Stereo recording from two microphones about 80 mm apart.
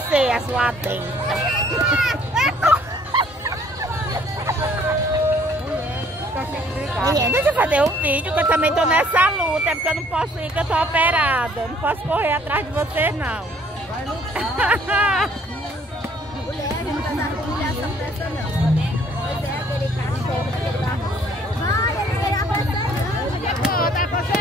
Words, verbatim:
Feias lá dentro. Mulher, deixa eu fazer um vídeo que eu também tô nessa luta. É porque eu não posso ir, que eu tô operada. Não posso correr atrás de vocês, não. Vai lutar. Mulher, a gente não tá dando humilhação dessa, não. Tá vendo? Pois é, aquele cachorro, aquele cachorro.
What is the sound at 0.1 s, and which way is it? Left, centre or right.
Music, centre.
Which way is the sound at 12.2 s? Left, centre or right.
Right.